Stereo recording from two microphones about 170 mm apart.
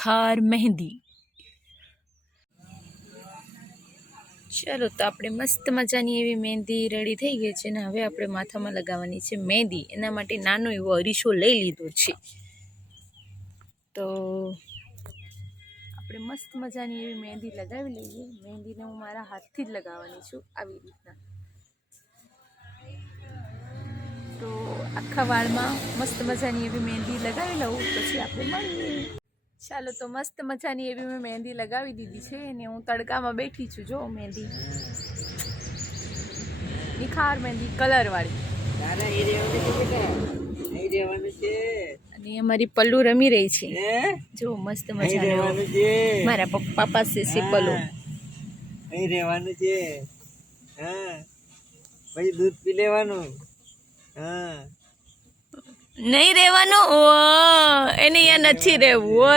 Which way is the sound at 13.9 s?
10° left (ahead or behind).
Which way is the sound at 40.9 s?
45° left (ahead or behind).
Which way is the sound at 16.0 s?
5° left (ahead or behind).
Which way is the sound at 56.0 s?
Centre (ahead or behind).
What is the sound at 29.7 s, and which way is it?
A woman's voice, centre (ahead or behind).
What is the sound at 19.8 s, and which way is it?
Speech, centre (ahead or behind).